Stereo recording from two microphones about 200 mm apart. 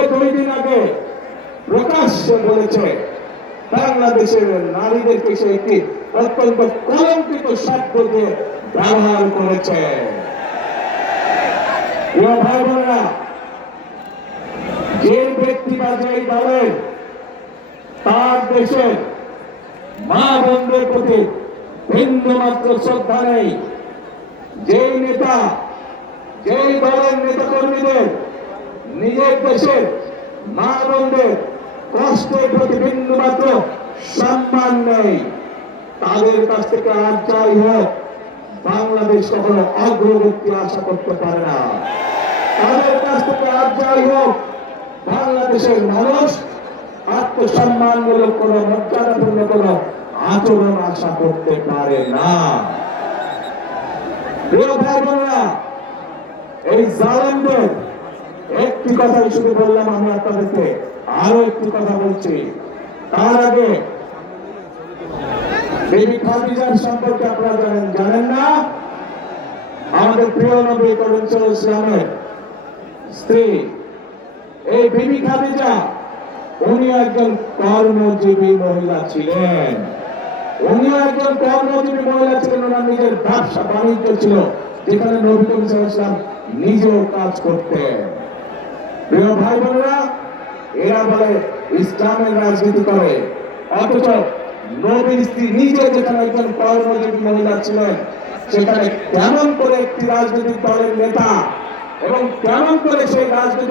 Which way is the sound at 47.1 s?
30° right (ahead or behind).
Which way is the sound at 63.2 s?
25° right (ahead or behind).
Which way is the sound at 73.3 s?
25° right (ahead or behind).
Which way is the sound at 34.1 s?
20° right (ahead or behind).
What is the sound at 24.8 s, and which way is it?
A man's voice, 20° right (ahead or behind).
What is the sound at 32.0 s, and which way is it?
A man's voice, 20° right (ahead or behind).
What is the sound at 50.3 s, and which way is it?
A man's voice, 25° right (ahead or behind).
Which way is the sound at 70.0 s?
25° right (ahead or behind).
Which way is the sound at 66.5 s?
25° right (ahead or behind).